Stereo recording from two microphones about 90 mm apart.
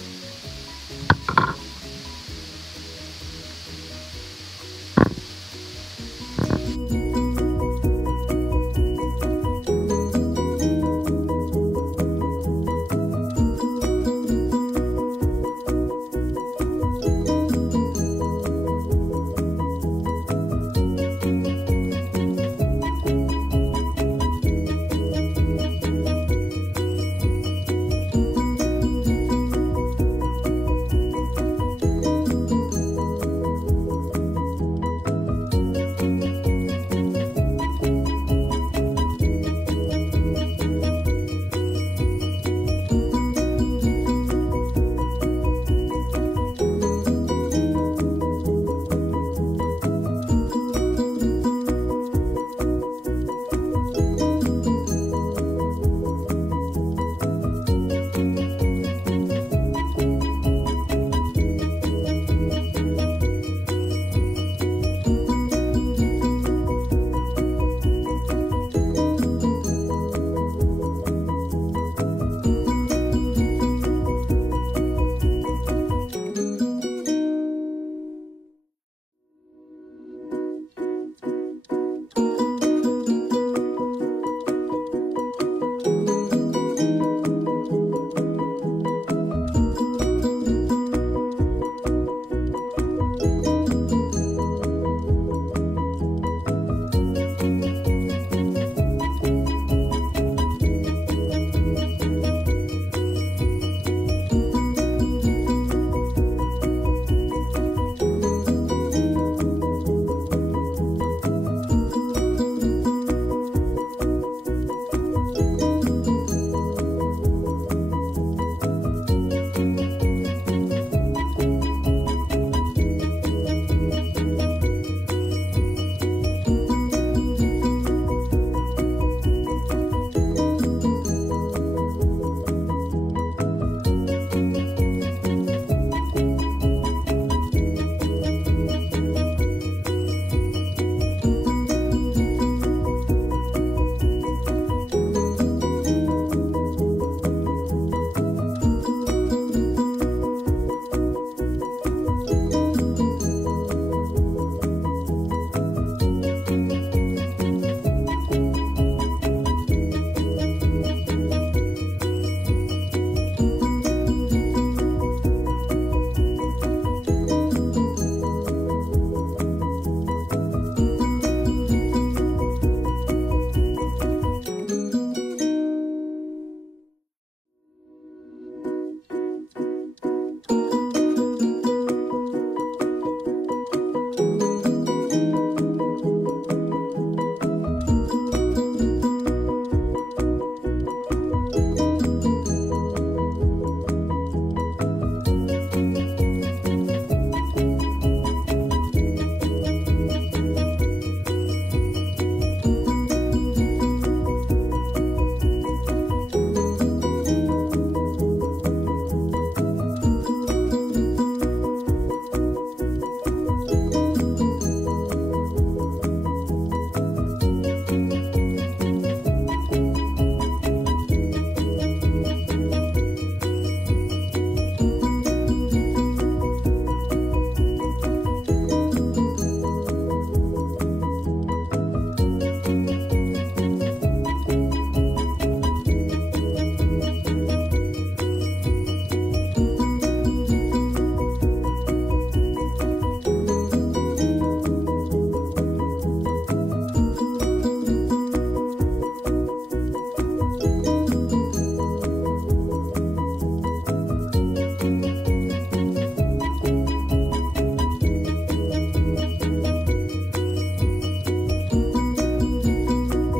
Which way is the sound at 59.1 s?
Centre (ahead or behind).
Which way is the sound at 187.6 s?
Centre (ahead or behind).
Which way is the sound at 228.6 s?
Centre (ahead or behind).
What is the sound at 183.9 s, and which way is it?
Music, centre (ahead or behind).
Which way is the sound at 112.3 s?
Centre (ahead or behind).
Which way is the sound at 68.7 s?
Centre (ahead or behind).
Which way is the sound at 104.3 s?
5° right (ahead or behind).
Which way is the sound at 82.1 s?
5° right (ahead or behind).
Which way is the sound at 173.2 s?
Centre (ahead or behind).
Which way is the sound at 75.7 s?
Centre (ahead or behind).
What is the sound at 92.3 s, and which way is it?
Music, 25° left (ahead or behind).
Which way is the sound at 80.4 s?
20° left (ahead or behind).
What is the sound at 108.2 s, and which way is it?
Music, 5° right (ahead or behind).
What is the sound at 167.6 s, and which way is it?
Music, centre (ahead or behind).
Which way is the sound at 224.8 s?
5° right (ahead or behind).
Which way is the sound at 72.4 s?
Centre (ahead or behind).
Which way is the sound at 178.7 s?
15° left (ahead or behind).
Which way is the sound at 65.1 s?
Centre (ahead or behind).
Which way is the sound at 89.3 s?
Centre (ahead or behind).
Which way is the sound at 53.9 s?
Centre (ahead or behind).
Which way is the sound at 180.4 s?
5° right (ahead or behind).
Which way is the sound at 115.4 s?
Centre (ahead or behind).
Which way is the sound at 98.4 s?
Centre (ahead or behind).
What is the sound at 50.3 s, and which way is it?
Music, 5° right (ahead or behind).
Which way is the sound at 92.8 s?
5° left (ahead or behind).